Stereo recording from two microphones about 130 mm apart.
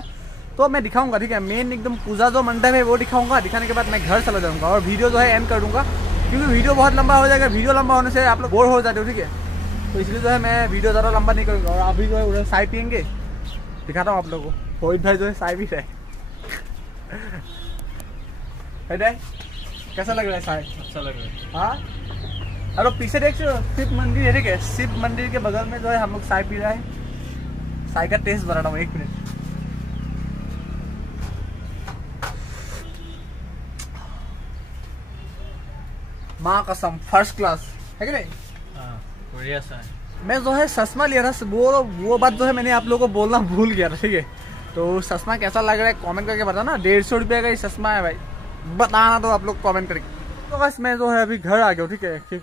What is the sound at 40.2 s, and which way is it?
A man's voice, 30° right (ahead or behind).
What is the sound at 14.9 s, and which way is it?
Speech, 35° right (ahead or behind).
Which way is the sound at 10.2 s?
30° right (ahead or behind).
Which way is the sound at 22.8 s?
25° right (ahead or behind).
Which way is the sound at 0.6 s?
25° right (ahead or behind).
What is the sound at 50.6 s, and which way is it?
Speech, 20° right (ahead or behind).